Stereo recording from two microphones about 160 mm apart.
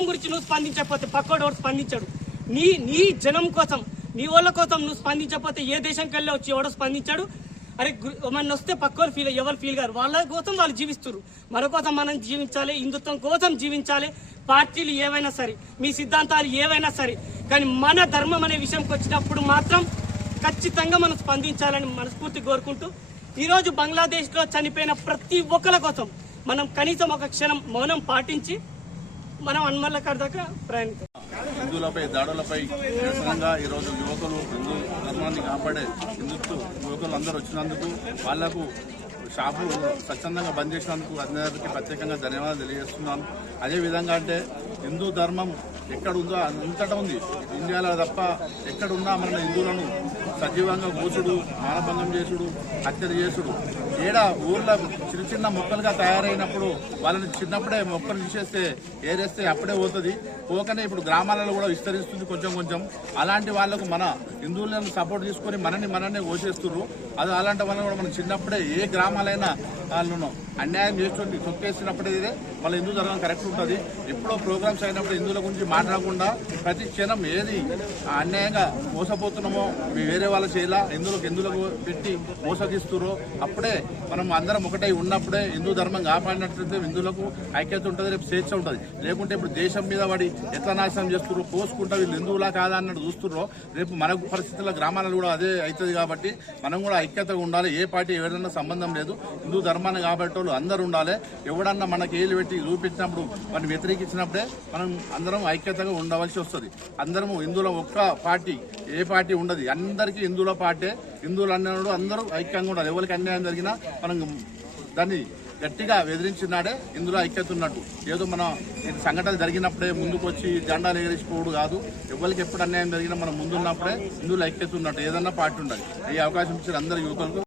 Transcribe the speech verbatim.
గురించి నువ్వు స్పందించకపోతే పక్కోడోడు స్పందించాడు. నీ నీ జనం కోసం నీ వాళ్ళ కోసం నువ్వు స్పందించకపోతే ఏ దేశంకి వెళ్ళి వచ్చి ఎవడో స్పందించాడు. అరే మన వస్తే పక్కోరు ఫీల్ ఎవరు ఫీల్ గారు వాళ్ళ కోసం వాళ్ళు జీవిస్తారు. మన కోసం మనం జీవించాలి, హిందుత్వం కోసం జీవించాలి. పార్టీలు ఏవైనా సరే, మీ సిద్ధాంతాలు ఏవైనా సరే, కానీ మన ధర్మం అనే విషయంకి వచ్చినప్పుడు మాత్రం ఖచ్చితంగా మనం స్పందించాలని మనస్ఫూర్తి కోరుకుంటూ, ఈరోజు బంగ్లాదేశ్లో చనిపోయిన ప్రతి ఒక్కరి కోసం మనం కనీసం ఒక క్షణం మౌనం పాటించి మనం అన్మల్ల దాకా ప్రయాణిస్తాం. హిందువులపై దాడులపై నిరసనంగా ఈరోజు యువకులు హిందూ ధర్మాన్ని కాపాడే హిందుత్వ యువకులు అందరూ వచ్చినందుకు, వాళ్లకు షాపులు స్వచ్ఛందంగా బంద్ చేసినందుకు అందరికీ ప్రత్యేకంగా ధన్యవాదాలు తెలియజేస్తున్నాను. అదేవిధంగా అంటే హిందూ ధర్మం ఎక్కడ ఉందో అంతటా ఉంది, ఇండియాలో తప్ప ఎక్కడున్నా మన హిందువులను సజీవంగా కూచుడు, మానభంగం చేసుడు, హత్యలు చేసుడు, ఏడ ఊర్లో చిన్న చిన్న మొక్కలుగా తయారైనప్పుడు వాళ్ళని చిన్నప్పుడే మొక్కలు తీసేస్తే ఏరేస్తే అప్పుడే పోతుంది, పోకనే ఇప్పుడు గ్రామాలలో కూడా విస్తరిస్తుంది కొంచెం కొంచెం. అలాంటి వాళ్లకు మన హిందువులను సపోర్ట్ తీసుకొని మనని మననే కోసేస్తున్నారు. అది అలాంటి వాళ్ళని కూడా మనం చిన్నప్పుడే ఏ గ్రామాలైనా వాళ్ళను అన్యాయం చేస్తుంది తొక్కేసినప్పుడే వాళ్ళ హిందూ ధర్మం కరెక్ట్ ఉంటుంది. ఎప్పుడో ప్రోగ్రామ్స్ అయినప్పుడు హిందువుల గురించి మాట్లాడకుండా ప్రతి క్షణం ఏది అన్యాయంగా మోసపోతున్నామో వేరే వాళ్ళ చేయాల హిందువులకు హిందువులకు పెట్టి మోసగిస్తురో అప్పుడే మనం అందరం ఒకటై ఉన్నప్పుడే హిందూ ధర్మం కాపాడినట్లయితే హిందువులకు ఐక్యత ఉంటుంది, రేపు స్వేచ్ఛ ఉంటుంది. లేకుంటే ఇప్పుడు దేశం మీద పడి ఎట్లా నాశనం చేస్తుర్రో, కోసుకుంటా వీళ్ళు హిందువులా కాదా అన్నట్టు చూస్తుర్రో, రేపు మన పరిస్థితుల్లో గ్రామాలలో కూడా అదే అవుతుంది. కాబట్టి మనం కూడా ఐక్యతగా ఉండాలి. ఏ పార్టీ ఎవరన్నా సంబంధం లేదు, హిందూ ధర్మాన్ని కాబట్టి వాళ్ళు అందరూ ఉండాలి. ఎవడన్నా మనకి ఏళ్ళు పెట్టి చూపించినప్పుడు మనం వ్యతిరేకించినప్పుడే మనం అందరం ఐక్యతగా ఉండవలసి వస్తుంది. అందరము హిందువుల ఒక్క పార్టీ ఏ పార్టీ ఉండదు, అందరికీ హిందువుల పార్టీ. హిందువులు అన్నాడు అందరూ ఐక్యంగా ఉండాలి. ఎవరికి అన్యాయం జరిగినా మనం దాన్ని గట్టిగా ఎదిరించినాడే ఇందులో ఐక్యత ఉన్నట్టు. ఏదో మన సంఘటనలు జరిగినప్పుడే ముందుకు వచ్చి జెండాలు ఎగిరించుకోవడం కాదు. ఎవరికి ఎప్పుడు అన్యాయం జరిగినా మనం ముందున్నప్పుడే ఇందులో ఐక్యత ఉన్నట్టు ఏదన్నా పార్టీ ఉండాలి. ఈ అవకాశం ఇచ్చిన అందరు యువకులకు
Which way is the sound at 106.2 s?
15° right (ahead or behind).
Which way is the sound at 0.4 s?
10° right (ahead or behind).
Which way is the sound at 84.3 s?
5° right (ahead or behind).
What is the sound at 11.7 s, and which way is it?
Speech, 10° right (ahead or behind).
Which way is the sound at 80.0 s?
10° right (ahead or behind).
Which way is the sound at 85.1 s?
5° right (ahead or behind).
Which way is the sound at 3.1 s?
10° right (ahead or behind).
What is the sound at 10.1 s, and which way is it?
Speech, 35° right (ahead or behind).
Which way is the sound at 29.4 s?
10° right (ahead or behind).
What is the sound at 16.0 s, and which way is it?
Speech, 10° right (ahead or behind).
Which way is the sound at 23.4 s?
5° right (ahead or behind).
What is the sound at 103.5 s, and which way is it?
Speech, 10° right (ahead or behind).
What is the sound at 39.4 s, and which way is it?
Speech, centre (ahead or behind).